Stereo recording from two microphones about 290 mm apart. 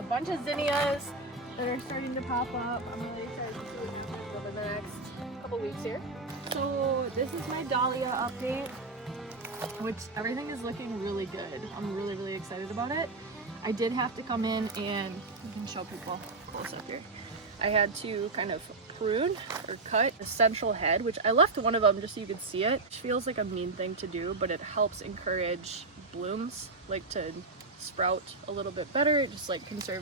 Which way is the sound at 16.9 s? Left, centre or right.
Centre.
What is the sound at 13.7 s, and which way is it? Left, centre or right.
Speech, centre.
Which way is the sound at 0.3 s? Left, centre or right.
Centre.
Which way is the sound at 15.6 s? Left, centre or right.
Centre.